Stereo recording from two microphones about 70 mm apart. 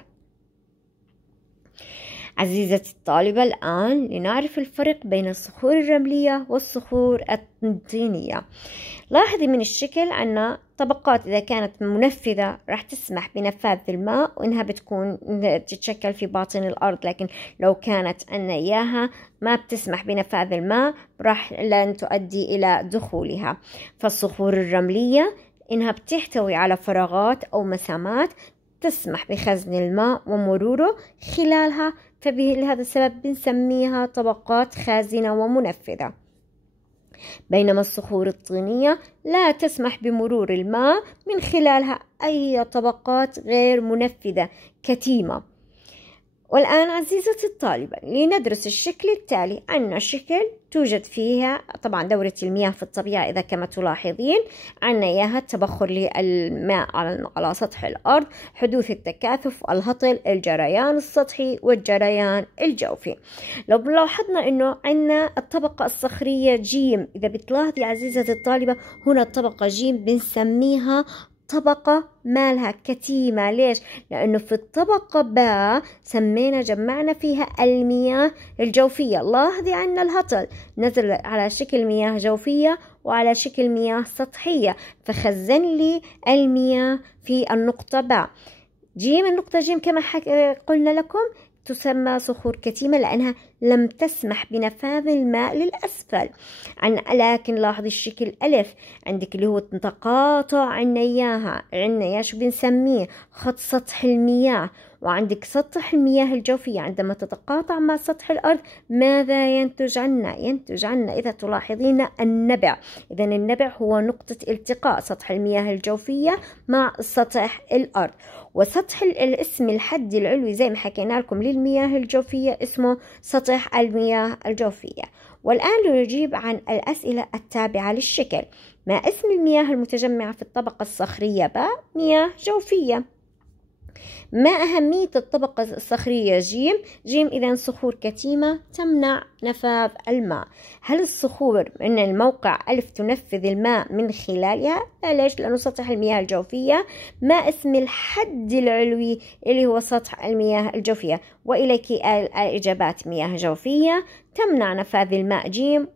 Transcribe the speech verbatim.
عزيزتي الطالبة، الآن لنعرف الفرق بين الصخور الرملية والصخور الطينية. لاحظي من الشكل أن طبقات إذا كانت منفذة راح تسمح بنفاذ الماء وإنها بتكون تتشكل في باطن الأرض، لكن لو كانت أن إياها ما بتسمح بنفاذ الماء راح لن تؤدي إلى دخولها. فالصخور الرملية إنها بتحتوي على فراغات أو مسامات تسمح بخزن الماء ومروره خلالها، فبهذا السبب بنسميها طبقات خازنة ومنفذة. بينما الصخور الطينية لا تسمح بمرور الماء من خلالها أي طبقات غير منفذة كتيمة. والآن عزيزتي الطالبة لندرس الشكل التالي. عندنا شكل توجد فيها طبعا دورة المياه في الطبيعة إذا كما تلاحظين، عندنا إياها التبخر للماء على سطح الأرض، حدوث التكاثف، الهطل، الجريان السطحي والجريان الجوفي. لو لاحظنا إنه عندنا الطبقة الصخرية جيم، إذا بتلاحظي عزيزتي الطالبة هنا الطبقة جيم بنسميها طبقة مالها كتيمة. ليش؟ لأنه في الطبقة باء سمينا جمعنا فيها المياه الجوفية. لاحظي عنا الهطل نزل على شكل مياه جوفية وعلى شكل مياه سطحية، فخزن لي المياه في النقطة باء. جيم النقطة جيم كما قلنا لكم تسمى صخور كتيمة لأنها لم تسمح بنفاذ الماء للأسفل. عن لكن لاحظي الشكل ألف عندك اللي هو تقاطع عنا إياها، عنا إياه شو بنسميه خط سطح المياه، وعندك سطح المياه الجوفية عندما تتقاطع مع سطح الأرض ماذا ينتج عنا؟ ينتج عنا إذا تلاحظين النبع. إذا النبع هو نقطة التقاء سطح المياه الجوفية مع سطح الأرض. وسطح الاسم الحدي العلوي زي ما حكينا لكم للمياه الجوفية اسمه سطح المياه الجوفية. والآن لنجيب عن الأسئلة التابعة للشكل. ما اسم المياه المتجمعة في الطبقة الصخرية باء؟ مياه جوفية. ما أهمية الطبقة الصخرية جيم؟ جيم إذا صخور كتيمة تمنع نفاذ الماء. هل الصخور من الموقع ألف تنفذ الماء من خلالها؟ لا. ليش؟ لأنه سطح المياه الجوفية. ما اسم الحد العلوي اللي هو سطح المياه الجوفية؟ وإليك الإجابات مياه جوفية تمنع نفاذ الماء جيم،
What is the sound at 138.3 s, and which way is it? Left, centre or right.
A woman's voice, left.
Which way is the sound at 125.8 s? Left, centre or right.
Left.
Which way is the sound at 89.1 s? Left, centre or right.
Left.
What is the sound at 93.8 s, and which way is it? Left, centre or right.
A woman's voice, left.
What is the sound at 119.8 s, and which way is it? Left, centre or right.
Speech, left.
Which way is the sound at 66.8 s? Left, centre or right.
Left.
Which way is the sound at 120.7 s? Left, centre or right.
Left.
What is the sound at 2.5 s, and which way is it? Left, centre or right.
A woman's voice, centre.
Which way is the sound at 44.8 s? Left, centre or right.
Left.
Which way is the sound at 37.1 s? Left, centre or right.
Left.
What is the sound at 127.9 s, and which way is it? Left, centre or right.
Speech, left.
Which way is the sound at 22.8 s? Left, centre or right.
Left.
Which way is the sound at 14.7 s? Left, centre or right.
Left.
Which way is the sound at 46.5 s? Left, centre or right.
Left.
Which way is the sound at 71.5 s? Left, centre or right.
Left.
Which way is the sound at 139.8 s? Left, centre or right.
Left.